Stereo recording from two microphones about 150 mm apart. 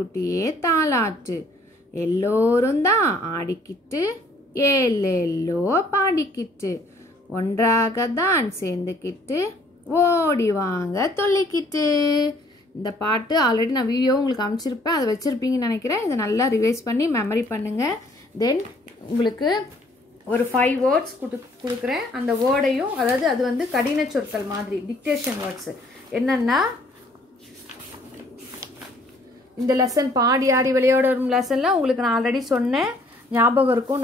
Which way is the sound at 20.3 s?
10° left (ahead or behind).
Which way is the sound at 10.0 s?
20° left (ahead or behind).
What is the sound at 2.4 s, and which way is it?
A woman's voice, 20° left (ahead or behind).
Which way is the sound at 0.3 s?
20° left (ahead or behind).